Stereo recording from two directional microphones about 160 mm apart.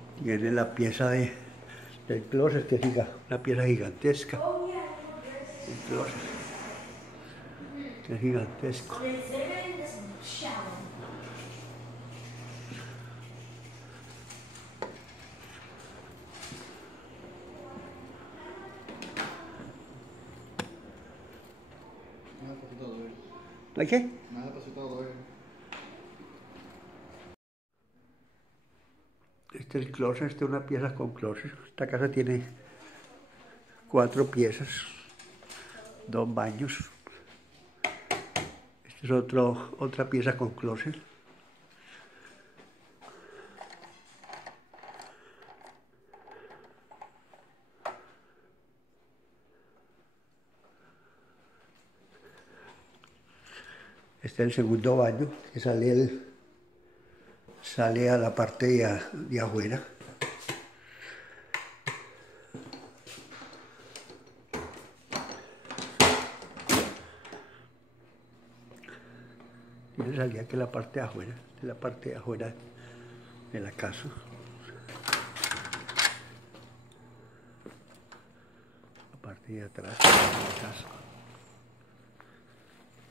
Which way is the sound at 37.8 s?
70° right (ahead or behind).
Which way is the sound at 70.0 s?
5° right (ahead or behind).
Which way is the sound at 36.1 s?
5° right (ahead or behind).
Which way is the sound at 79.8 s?
35° right (ahead or behind).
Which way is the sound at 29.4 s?
Centre (ahead or behind).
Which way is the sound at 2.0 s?
20° left (ahead or behind).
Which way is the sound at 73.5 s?
5° right (ahead or behind).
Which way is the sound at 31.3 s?
10° right (ahead or behind).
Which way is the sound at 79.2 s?
5° right (ahead or behind).